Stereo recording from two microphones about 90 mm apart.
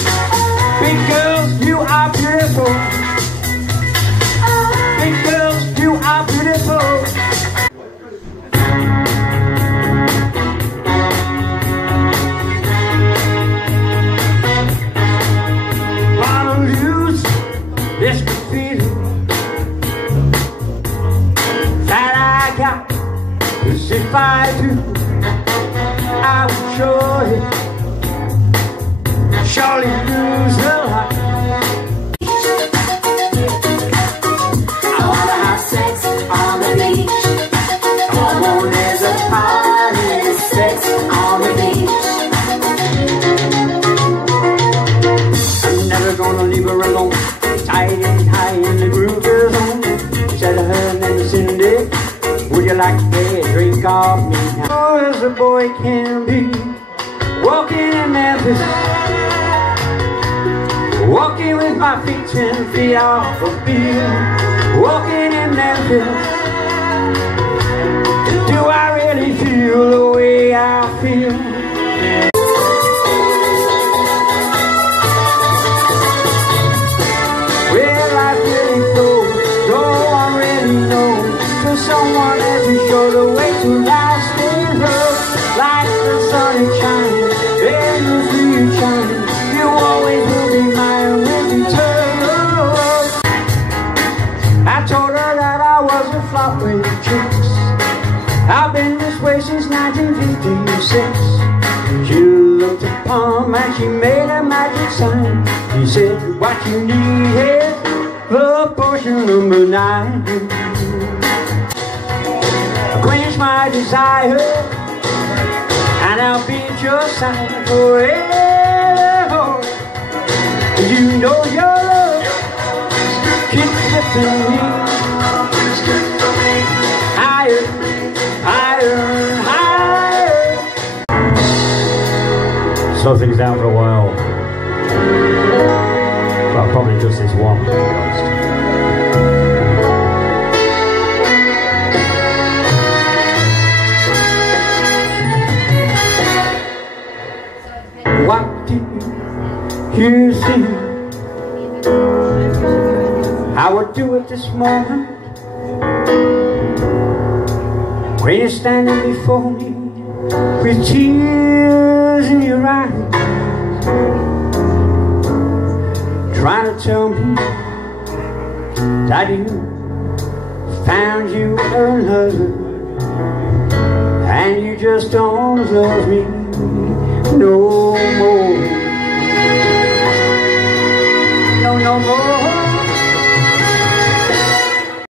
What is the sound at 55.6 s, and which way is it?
Music, 20° left (ahead or behind).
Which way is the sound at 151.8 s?
15° left (ahead or behind).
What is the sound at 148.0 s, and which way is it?
Music, 20° left (ahead or behind).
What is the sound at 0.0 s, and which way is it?
Music, 15° left (ahead or behind).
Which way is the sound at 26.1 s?
20° left (ahead or behind).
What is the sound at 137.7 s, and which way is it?
Speech, 15° left (ahead or behind).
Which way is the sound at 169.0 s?
15° left (ahead or behind).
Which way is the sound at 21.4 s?
20° left (ahead or behind).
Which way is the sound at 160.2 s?
20° left (ahead or behind).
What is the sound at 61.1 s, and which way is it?
Music, 15° left (ahead or behind).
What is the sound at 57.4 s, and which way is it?
Music, 20° left (ahead or behind).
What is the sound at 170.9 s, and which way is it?
Music, 20° left (ahead or behind).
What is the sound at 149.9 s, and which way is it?
Music, 20° left (ahead or behind).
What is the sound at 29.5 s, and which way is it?
Music, 15° left (ahead or behind).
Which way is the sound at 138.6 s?
20° left (ahead or behind).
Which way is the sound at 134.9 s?
20° left (ahead or behind).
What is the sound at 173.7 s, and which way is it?
Music, 20° left (ahead or behind).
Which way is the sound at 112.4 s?
20° left (ahead or behind).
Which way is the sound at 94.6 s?
15° left (ahead or behind).